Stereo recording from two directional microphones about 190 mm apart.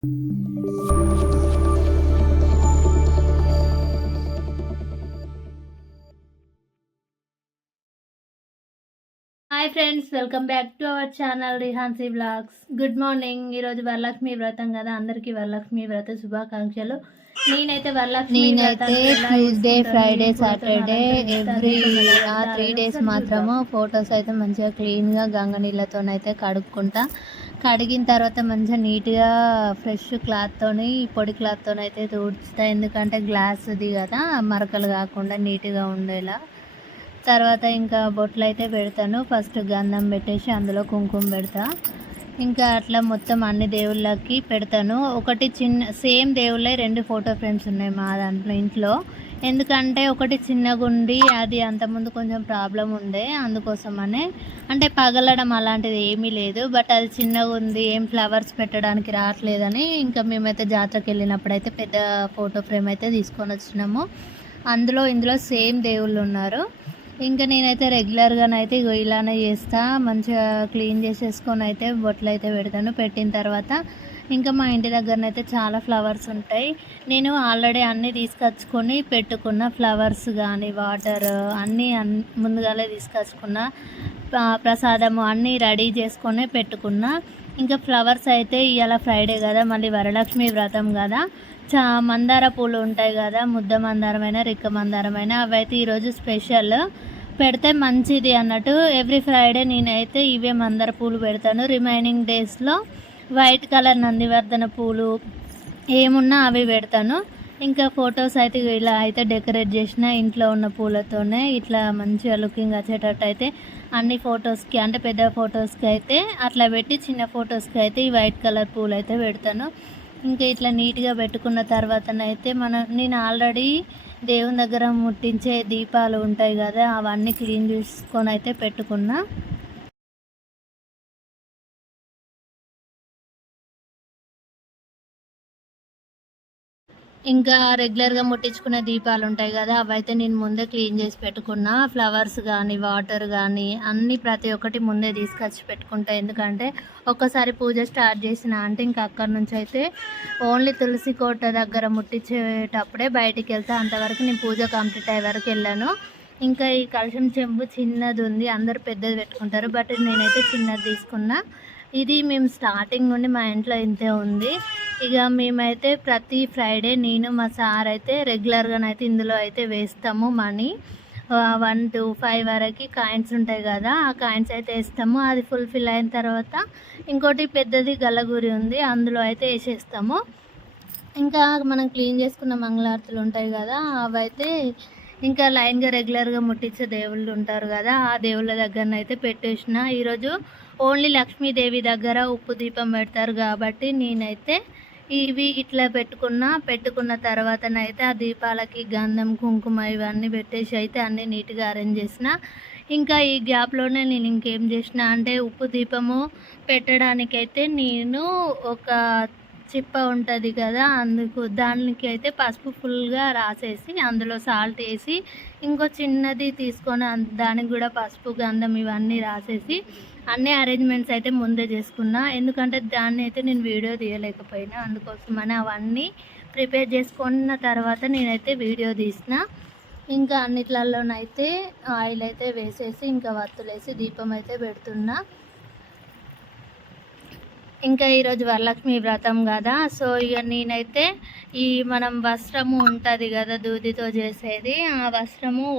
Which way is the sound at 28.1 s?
20° right (ahead or behind).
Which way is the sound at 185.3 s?
15° right (ahead or behind).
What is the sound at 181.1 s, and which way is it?
Child singing, 15° right (ahead or behind).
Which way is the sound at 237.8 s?
15° right (ahead or behind).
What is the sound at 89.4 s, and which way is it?
A woman's voice, 15° right (ahead or behind).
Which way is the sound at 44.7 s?
10° right (ahead or behind).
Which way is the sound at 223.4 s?
5° right (ahead or behind).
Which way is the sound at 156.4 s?
10° right (ahead or behind).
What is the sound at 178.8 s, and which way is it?
A woman's voice, 10° right (ahead or behind).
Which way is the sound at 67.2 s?
15° right (ahead or behind).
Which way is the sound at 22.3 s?
20° right (ahead or behind).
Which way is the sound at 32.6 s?
25° right (ahead or behind).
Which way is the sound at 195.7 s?
15° right (ahead or behind).